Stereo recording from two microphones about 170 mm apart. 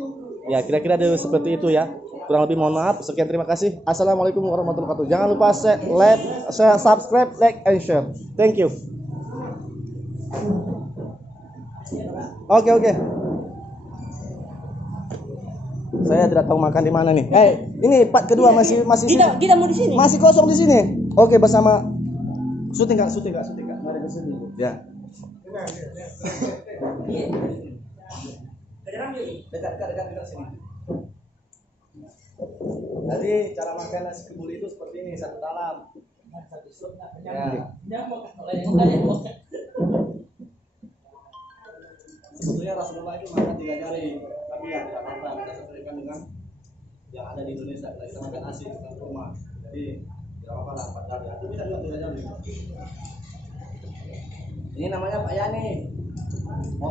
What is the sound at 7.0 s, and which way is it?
A woman's voice, 10° right (ahead or behind).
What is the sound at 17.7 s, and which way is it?
A man's voice, 15° left (ahead or behind).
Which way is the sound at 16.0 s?
10° left (ahead or behind).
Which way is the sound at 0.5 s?
5° right (ahead or behind).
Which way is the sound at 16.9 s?
35° left (ahead or behind).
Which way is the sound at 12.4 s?
5° right (ahead or behind).